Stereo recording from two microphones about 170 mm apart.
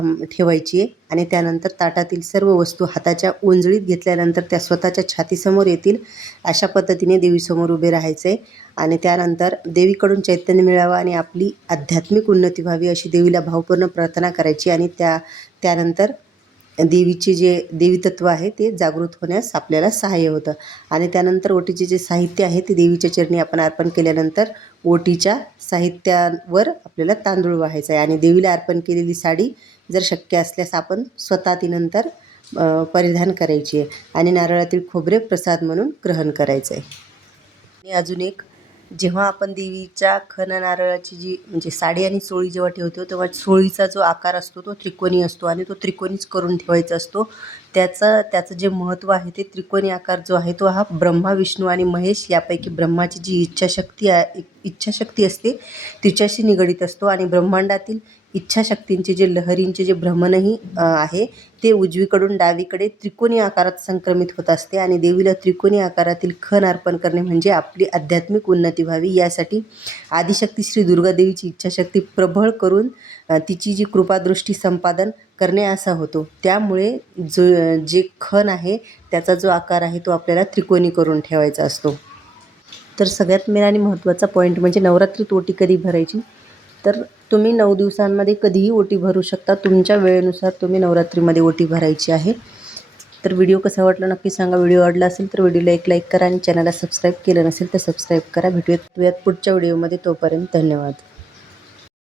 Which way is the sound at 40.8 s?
15° right (ahead or behind).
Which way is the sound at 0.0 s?
20° right (ahead or behind).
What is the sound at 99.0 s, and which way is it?
Speech, 25° right (ahead or behind).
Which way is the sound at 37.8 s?
25° right (ahead or behind).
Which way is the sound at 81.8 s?
30° right (ahead or behind).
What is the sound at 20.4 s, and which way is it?
A woman's voice, 25° right (ahead or behind).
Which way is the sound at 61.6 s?
20° right (ahead or behind).